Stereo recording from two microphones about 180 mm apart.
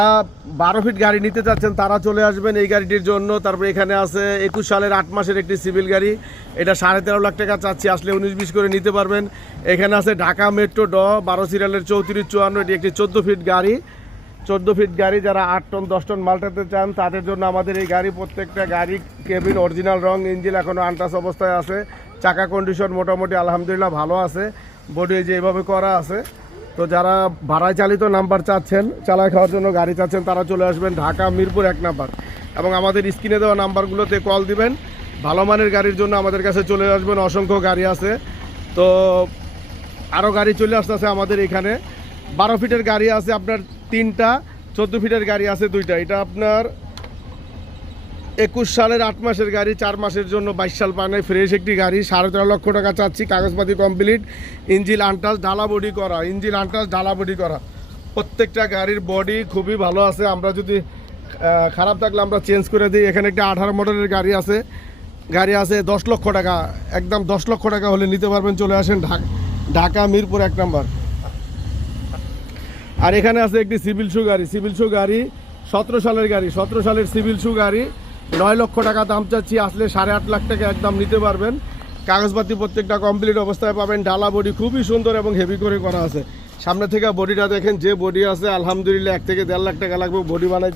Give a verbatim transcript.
বারো ফিট গাড়ি নিতে চাচ্ছেন তারা চলে আসবেন এই গাড়িটির জন্য। তারপরে এখানে আছে একুশ সালের আট মাসের একটি সিভিল গাড়ি, এটা সাড়ে তেরো লাখ টাকা চাচ্ছি, আসলে উনিশ বিশ করে নিতে পারবেন। এখানে আছে ঢাকা মেট্রো ড বারো সিরিয়ালের চৌত্রিশ চুয়ান্ন, এটি একটি চোদ্দো ফিট গাড়ি চোদ্দো ফিট গাড়ি যারা আট টন দশ টন মালটাতে চান তাদের জন্য আমাদের এই গাড়ি, প্রত্যেকটা গাড়ি কেবিন অরিজিনাল রং, ইঞ্জিন এখনও আনটাচ অবস্থায় আছে, চাকা কন্ডিশন মোটামুটি আলহামদুলিল্লাহ ভালো আছে, বডি যে এভাবে করা আছে। তো যারা ভাড়ায় চালিত নাম্বার চাচ্ছেন, চালায় খাওয়ার জন্য গাড়ি চাচ্ছেন, তারা চলে আসবেন ঢাকা মিরপুর এক নাম্বার এবং আমাদের স্ক্রিনে দেওয়া নাম্বারগুলোতে কল দিবেন। ভালো মানের গাড়ির জন্য আমাদের কাছে চলে আসবেন, অসংখ্য গাড়ি আছে। তো আরও গাড়ি চলে আসতেছে আমাদের এখানে। বারো ফিটের গাড়ি আছে আপনার তিনটা, চোদ্দো ফিটের গাড়ি আছে দুইটা। এটা আপনার একুশ সালের আট মাসের গাড়ি, চার মাসের জন্য বাইশ সাল পানে ফ্রেশ একটি গাড়ি, সাড়ে তেরো লক্ষ টাকা চাচ্ছি, কাগজপাতি কমপ্লিট, ইঞ্জিন আনটাচ ঢালা বডি করা, ইঞ্জিন আনটাচ ঢালা বডি করা, প্রত্যেকটা গাড়ির বডি খুবই ভালো আছে। আমরা যদি খারাপ থাকলে আমরা চেঞ্জ করে দিই। এখানে একটা আঠারো মডেলের গাড়ি আছে, গাড়ি আছে দশ লক্ষ টাকা, একদম দশ লক্ষ টাকা হলে নিতে পারবেন, চলে আসেন ঢাকা ঢাকা মিরপুর এক নম্বর। আর এখানে আছে একটি সিভিল শু গাড়ি, সিভিল শু গাড়ি সতেরো সালের গাড়ি, সতেরো সালের সিভিল শু গাড়ি, নয় লক্ষ টাকা দাম চাচ্ছি, আসলে সাড়ে আট লাখ টাকা একদম নিতে পারবেন। কাগজপাতি প্রত্যেকটা কমপ্লিট অবস্থায় পাবেন, ডালা বডি খুবই সুন্দর এবং হেভি করে করা আছে। সামনে থেকে বডিটা দেখেন, যে বডি আছে আলহামদুলিল্লাহ এক থেকে দেড় লাখ টাকা লাগবে বডি বানাই।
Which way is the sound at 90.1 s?
15° left (ahead or behind).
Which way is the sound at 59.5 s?
15° right (ahead or behind).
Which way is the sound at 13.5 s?
10° right (ahead or behind).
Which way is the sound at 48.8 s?
10° left (ahead or behind).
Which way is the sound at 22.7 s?
5° right (ahead or behind).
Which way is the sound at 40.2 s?
10° right (ahead or behind).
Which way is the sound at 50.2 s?
5° right (ahead or behind).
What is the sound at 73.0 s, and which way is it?
A man's voice, 10° right (ahead or behind).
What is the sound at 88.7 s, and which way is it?
Speech, 10° left (ahead or behind).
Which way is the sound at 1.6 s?
Centre (ahead or behind).